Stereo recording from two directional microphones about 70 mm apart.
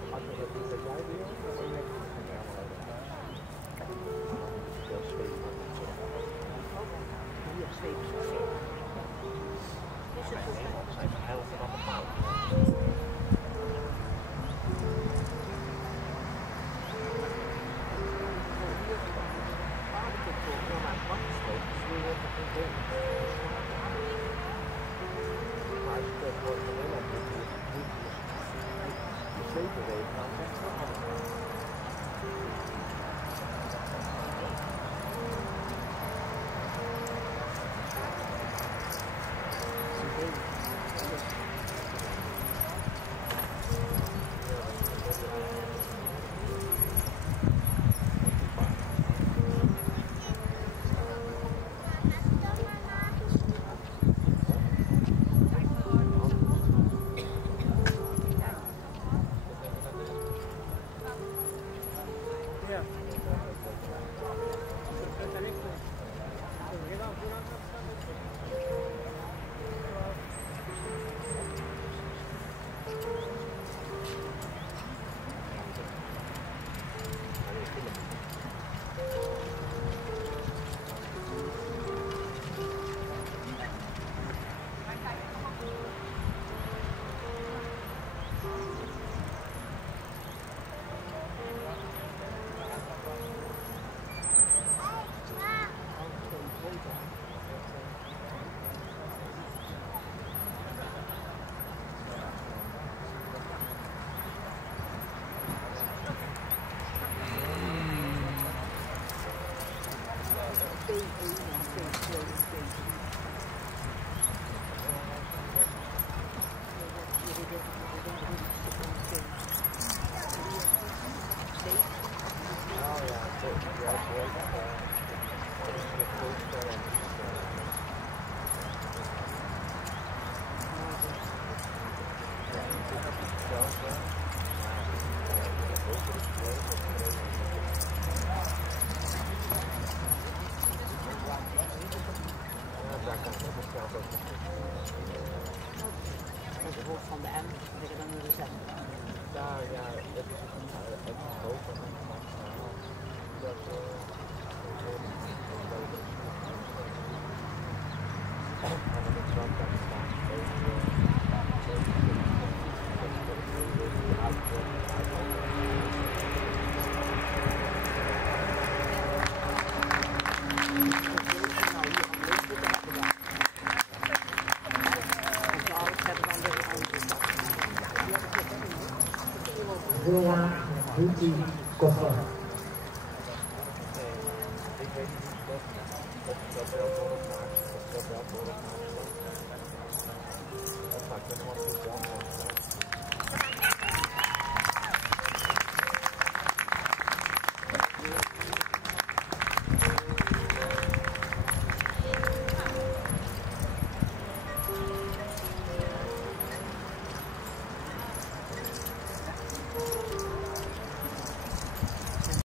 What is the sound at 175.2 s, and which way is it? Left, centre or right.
Run, right.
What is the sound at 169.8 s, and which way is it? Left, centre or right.
Music, centre.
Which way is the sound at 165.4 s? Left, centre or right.
Left.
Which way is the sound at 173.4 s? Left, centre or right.
Right.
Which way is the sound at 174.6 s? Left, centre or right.
Right.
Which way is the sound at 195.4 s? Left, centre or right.
Right.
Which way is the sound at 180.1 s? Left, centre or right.
Right.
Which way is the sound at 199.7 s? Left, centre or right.
Right.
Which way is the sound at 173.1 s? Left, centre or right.
Right.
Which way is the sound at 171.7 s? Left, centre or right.
Right.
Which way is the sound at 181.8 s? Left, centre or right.
Right.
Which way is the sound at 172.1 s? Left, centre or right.
Right.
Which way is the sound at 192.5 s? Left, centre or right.
Right.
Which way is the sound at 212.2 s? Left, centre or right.
Left.